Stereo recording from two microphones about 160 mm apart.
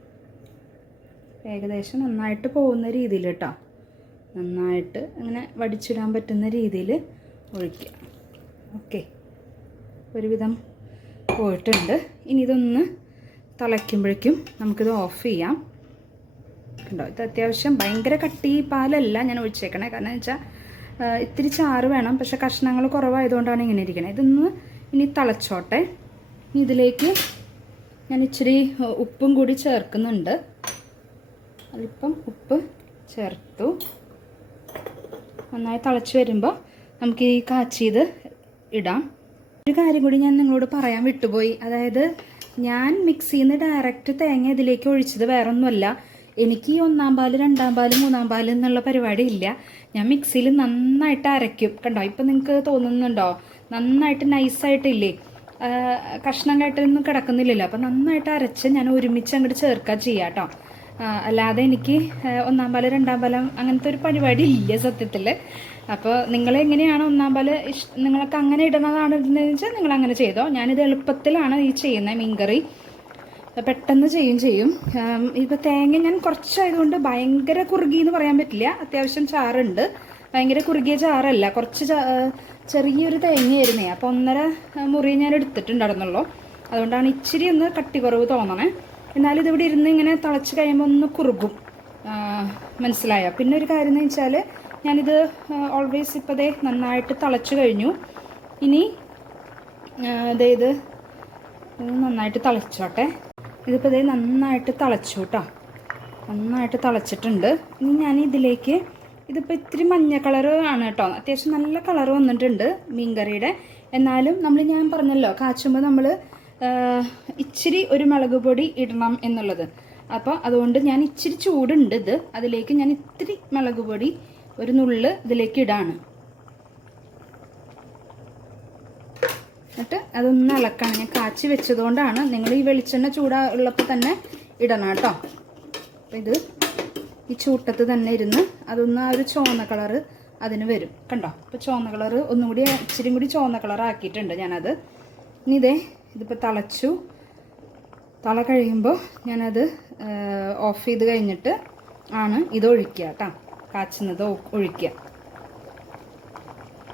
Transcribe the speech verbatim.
ഏകദേശം നന്നായിട്ട് പോകുന്ന രീതിയിൽ കേട്ടോ, നന്നായിട്ട് അങ്ങനെ വടിച്ചിടാൻ പറ്റുന്ന രീതിയിൽ ഒഴിക്കുക. ഓക്കെ, ഒരുവിധം പോയിട്ടുണ്ട്. ഇനി ഇതൊന്ന് തിളയ്ക്കുമ്പോഴേക്കും നമുക്കിത് ഓഫ് ചെയ്യാം. കണ്ടോ, ഇത് അത്യാവശ്യം ഭയങ്കര കട്ടി പാലല്ല ഞാൻ ഒഴിച്ചേക്കണേ, കാരണം എന്ന് വെച്ചാൽ ഇത്തിരി ചാറ് വേണം, പക്ഷെ കഷ്ണങ്ങൾ കുറവായതുകൊണ്ടാണ് ഇങ്ങനെ ഇരിക്കണേ. ഇതൊന്ന് ഇനി തിളച്ചോട്ടെ. ഇനി ഇതിലേക്ക് ഞാൻ ഇച്ചിരി ഉപ്പും കൂടി ചേർക്കുന്നുണ്ട്. അല്പം ഉപ്പ് ചേർത്തു. നന്നായി തിളച്ച് വരുമ്പോൾ നമുക്ക് ഈ കാച്ചിയത് ഇടാം. ഒരു കാര്യം കൂടി ഞാൻ നിങ്ങളോട് പറയാൻ വിട്ടുപോയി. അതായത് ഞാൻ മിക്സിയിൽ നിന്ന് ഡയറക്റ്റ് തേങ്ങ ഇതിലേക്ക് ഒഴിച്ചത് വേറൊന്നുമല്ല. എനിക്ക് ഈ ഒന്നാം പാല് രണ്ടാം പാല് മൂന്നാം പാല് എന്നുള്ള പരിപാടി ഇല്ല. ഞാൻ മിക്സിയിൽ നന്നായിട്ട് അരയ്ക്കും. കണ്ടോ, ഇപ്പം നിങ്ങൾക്ക് തോന്നുന്നുണ്ടോ നന്നായിട്ട് നൈസായിട്ടില്ലേ, കഷ്ണങ്ങളായിട്ടൊന്നും കിടക്കുന്നില്ലല്ലോ. അപ്പം നന്നായിട്ട് അരച്ച് ഞാൻ ഒരുമിച്ച് അങ്ങോട്ട് ചേർക്കുക ചെയ്യാം കേട്ടോ. അല്ലാതെ എനിക്ക് ഒന്നാം പാല് രണ്ടാം പാലം അങ്ങനത്തെ ഒരു പരിപാടി ഇല്ല സത്യത്തിൽ. അപ്പോൾ നിങ്ങളെങ്ങനെയാണ് ഒന്നാം പാല് ഇഷ് നിങ്ങൾക്ക് അങ്ങനെ ഇടുന്നതാണ് ഇടുന്നതെന്ന് വെച്ചാൽ നിങ്ങൾ അങ്ങനെ ചെയ്തോ. ഞാനിത് എളുപ്പത്തിലാണ് ഈ ചെയ്യുന്നത്. മീൻകറി പെട്ടെന്ന് ചെയ്യും ചെയ്യും ഇപ്പോൾ തേങ്ങ ഞാൻ കുറച്ചായതുകൊണ്ട് ഭയങ്കര കുറുകി എന്ന് പറയാൻ പറ്റില്ല. അത്യാവശ്യം ചാറുണ്ട്, ഭയങ്കര കുറുകിയ ചാറല്ല, കുറച്ച് ചെറിയൊരു തേങ്ങയായിരുന്നേ. അപ്പോൾ ഒന്നര മുറി ഞാൻ എടുത്തിട്ടുണ്ടായിരുന്നുള്ളൂ. അതുകൊണ്ടാണ് ഇച്ചിരി ഒന്ന് കട്ടി കുറവ് തോന്നണേ. എന്നാലും ഇതിവിടെ ഇരുന്ന് ഇങ്ങനെ തിളച്ച് കഴിയുമ്പോൾ ഒന്ന് കുറുകും, മനസ്സിലായോ? പിന്നെ ഒരു കാര്യം എന്ന് വെച്ചാൽ ഞാനിത് ഓൾവേസ് ഇപ്പോൾ ദേ നന്നായിട്ട് തിളച്ച് കഴിഞ്ഞു. ഇനി അതായത് നന്നായിട്ട് തിളച്ചോട്ടെ. ഇതിപ്പോൾ ദേ നന്നായിട്ട് തിളച്ചു കേട്ടോ, നന്നായിട്ട് തിളച്ചിട്ടുണ്ട്. ഇനി ഞാൻ ഇതിലേക്ക് ഇതിപ്പോൾ ഇത്തിരി മഞ്ഞ കളറ് ആണ് കേട്ടോ, അത്യാവശ്യം നല്ല കളർ വന്നിട്ടുണ്ട് മീൻകറിയുടെ. എന്നാലും നമ്മൾ ഞാൻ പറഞ്ഞല്ലോ കാച്ചുമ്പോൾ നമ്മൾ ഇച്ചിരി ഒരു മുളക് പൊടി ഇടണം എന്നുള്ളത്. അപ്പോൾ അതുകൊണ്ട് ഞാൻ ഇച്ചിരി ചൂടുണ്ട് ഇത്, അതിലേക്ക് ഞാൻ ഇത്തിരി മുളക് പൊടി ഒരു നുള്ള് ഇതിലേക്ക് ഇടാണ്. എന്നിട്ട് അതൊന്ന് ഇളക്കണം. ഞാൻ കാച്ചി വെച്ചതുകൊണ്ടാണ്. നിങ്ങൾ ഈ വെളിച്ചെണ്ണ ചൂടാ ഉള്ളപ്പോൾ തന്നെ ഇടണം കേട്ടോ. അപ്പം ഇത് ഈ ചൂട്ടത്ത് തന്നെ ഇരുന്ന് അതൊന്ന് ആ ഒരു ചുവന്ന കളറ് അതിന് വരും. കണ്ടോ, ഇപ്പോൾ ചുവന്ന കളറ് ഒന്നും കൂടി ഇച്ചിരി കൂടി ചുവന്ന കളർ ആക്കിയിട്ടുണ്ട് ഞാനത്. ഇനി ഇതേ ഇതിപ്പോൾ തിളച്ചു. തള കഴിയുമ്പോൾ ഞാനത് ഓഫ് ചെയ്ത് കഴിഞ്ഞിട്ട് ആണ് ഇത് ഒഴിക്കുക കേട്ടോ, കാച്ചുന്നത് ഒഴിക്കുക.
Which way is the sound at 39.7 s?
20° right (ahead or behind).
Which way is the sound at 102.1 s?
5° right (ahead or behind).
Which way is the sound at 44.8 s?
15° right (ahead or behind).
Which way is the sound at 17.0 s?
10° right (ahead or behind).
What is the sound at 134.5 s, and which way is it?
A woman's voice, 15° right (ahead or behind).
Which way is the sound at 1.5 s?
Centre (ahead or behind).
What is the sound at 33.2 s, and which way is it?
A woman's voice, 10° left (ahead or behind).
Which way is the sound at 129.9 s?
20° right (ahead or behind).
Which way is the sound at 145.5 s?
20° right (ahead or behind).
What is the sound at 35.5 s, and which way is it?
Speech, 5° left (ahead or behind).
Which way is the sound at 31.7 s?
30° left (ahead or behind).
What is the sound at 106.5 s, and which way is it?
A woman's voice, centre (ahead or behind).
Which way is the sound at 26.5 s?
30° right (ahead or behind).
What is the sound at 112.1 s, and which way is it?
A woman's voice, 10° right (ahead or behind).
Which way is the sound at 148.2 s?
15° right (ahead or behind).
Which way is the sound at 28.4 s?
30° left (ahead or behind).